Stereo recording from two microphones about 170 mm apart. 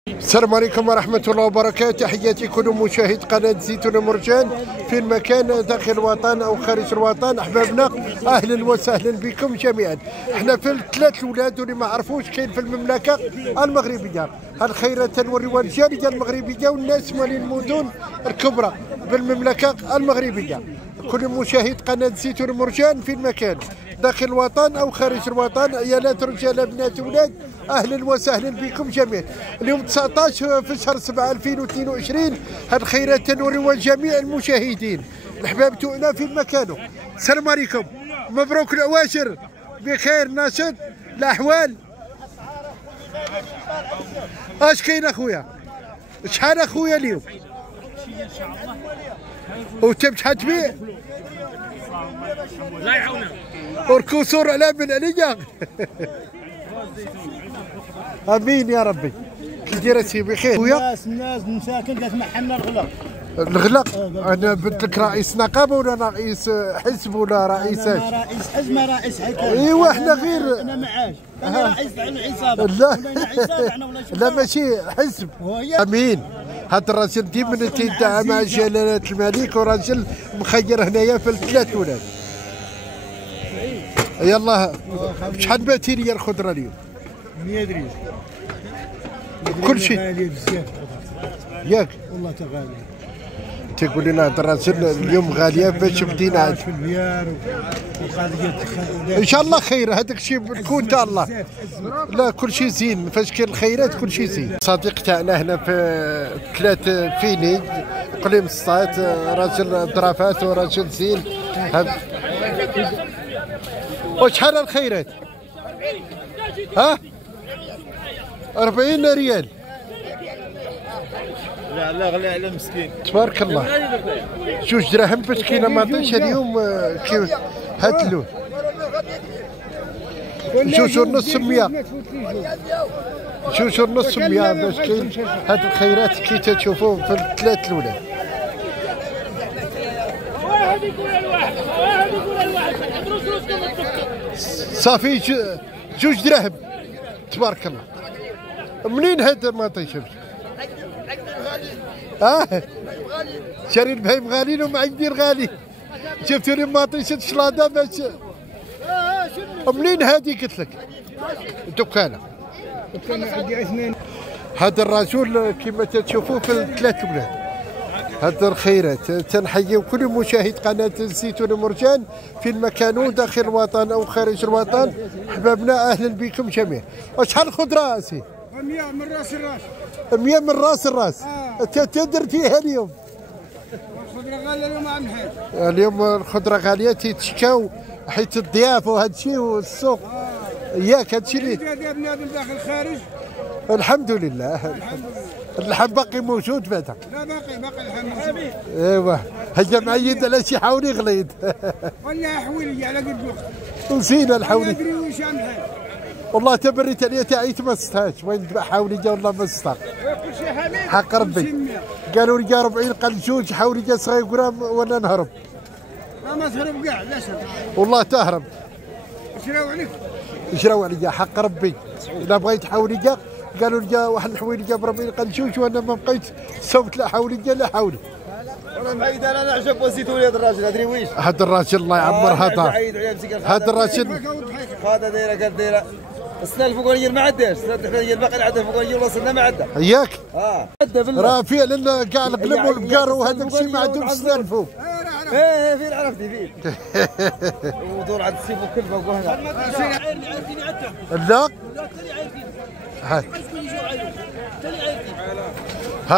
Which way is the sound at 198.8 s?
10° left (ahead or behind).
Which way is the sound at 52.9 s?
90° left.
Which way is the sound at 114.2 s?
20° left (ahead or behind).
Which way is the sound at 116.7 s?
15° left (ahead or behind).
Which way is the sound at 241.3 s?
10° left (ahead or behind).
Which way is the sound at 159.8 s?
15° left (ahead or behind).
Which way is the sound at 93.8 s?
10° left (ahead or behind).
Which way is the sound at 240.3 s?
45° right (ahead or behind).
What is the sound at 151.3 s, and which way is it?
Chatter, 5° left (ahead or behind).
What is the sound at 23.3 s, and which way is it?
Speech, 5° left (ahead or behind).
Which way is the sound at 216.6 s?
60° left (ahead or behind).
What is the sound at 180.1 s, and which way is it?
A man's voice, 15° left (ahead or behind).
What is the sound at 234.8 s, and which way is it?
A man's voice, 40° right (ahead or behind).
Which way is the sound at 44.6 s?
10° left (ahead or behind).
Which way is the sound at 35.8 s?
20° left (ahead or behind).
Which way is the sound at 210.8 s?
20° left (ahead or behind).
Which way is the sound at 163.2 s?
65° left (ahead or behind).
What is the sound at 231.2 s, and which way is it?
A man's voice, 5° left (ahead or behind).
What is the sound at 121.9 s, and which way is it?
A man's voice, 40° right (ahead or behind).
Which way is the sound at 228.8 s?
35° right (ahead or behind).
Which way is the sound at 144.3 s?
15° left (ahead or behind).